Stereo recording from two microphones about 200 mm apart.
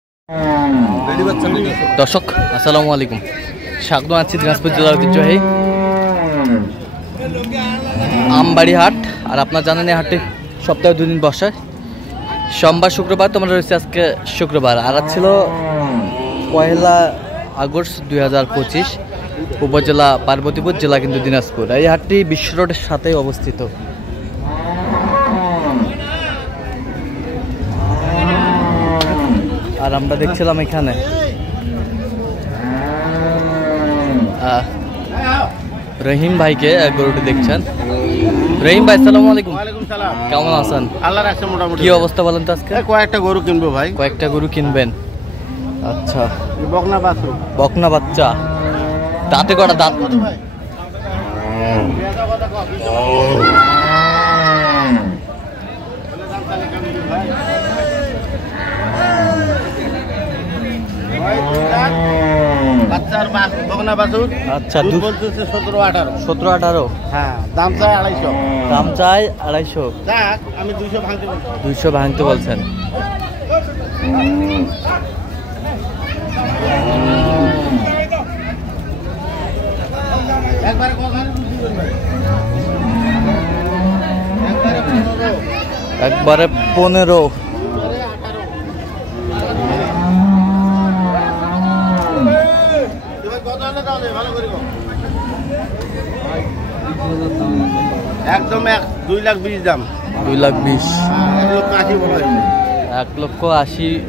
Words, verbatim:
দর্শক আসসালামু আলাইকুম, স্বাগত আছি দিনাজপুর জেলার ঐতিহ্যবাহী আমবাড়ি হাট। আর আপনারা জানেন এই হাটটি সপ্তাহে দুদিন বসে, সোমবার শুক্রবার। তোমরা রয়েছে আজকে শুক্রবার, আর আজ ছিল পয়লা আগস্ট দুই হাজার পঁচিশ, উপজেলা পার্বতীপুর, জেলা কিন্তু দিনাজপুর। এই হাটটি বিশ্ব রোডের সাথে অবস্থিত। আর আমরা দেখছিলাম এখানে রহিম ভাইকে গরুটি দেখছেন। রহিম ভাই আসসালামু আলাইকুম। কেমন আছেন? আল্লাহ রাখছে মোটামুটি। কি অবস্থা বলেন তো আজকে? কয়েকটা গরু কিনবো ভাই। কয়েকটা গরু কিনবেন? আচ্ছা, বকনা বাচ্চা। বকনা বাচ্চা দাঁতে কটা দাঁত? আচ্ছা, সতেরো আঠারো সতেরো আঠারো হ্যাঁ, দাম চাই আড়াইশো। দাম চাই আড়াইশো। আমি দুইশো ভাঙতে দুইশো ভাঙতে বলছেন। একবারে পনেরো। একদম এক দুই লাখ বিশ দাম। দুই লাখ বিশ। এক লক্ষ আশি। এক লক্ষ আশি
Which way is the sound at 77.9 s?
35° right (ahead or behind).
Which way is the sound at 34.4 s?
Centre (ahead or behind).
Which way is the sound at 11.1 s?
Centre (ahead or behind).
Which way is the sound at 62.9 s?
Centre (ahead or behind).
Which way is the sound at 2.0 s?
5° left (ahead or behind).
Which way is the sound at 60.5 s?
50° right (ahead or behind).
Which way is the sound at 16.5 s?
20° left (ahead or behind).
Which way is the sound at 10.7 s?
20° right (ahead or behind).